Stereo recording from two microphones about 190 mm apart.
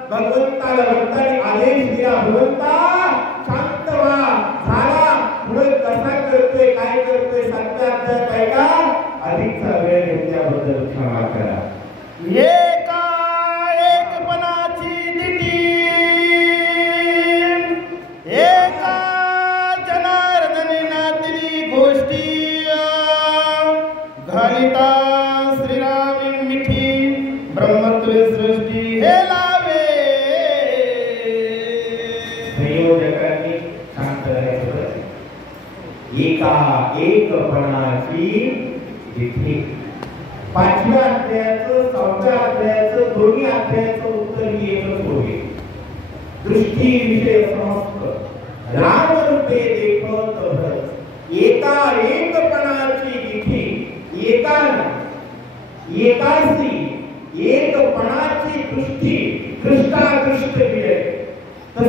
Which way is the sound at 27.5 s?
20° right (ahead or behind).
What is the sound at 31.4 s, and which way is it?
Chant, 20° right (ahead or behind).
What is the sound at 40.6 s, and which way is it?
A man's voice, 15° right (ahead or behind).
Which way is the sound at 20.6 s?
20° right (ahead or behind).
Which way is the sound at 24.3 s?
20° right (ahead or behind).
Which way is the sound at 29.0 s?
20° right (ahead or behind).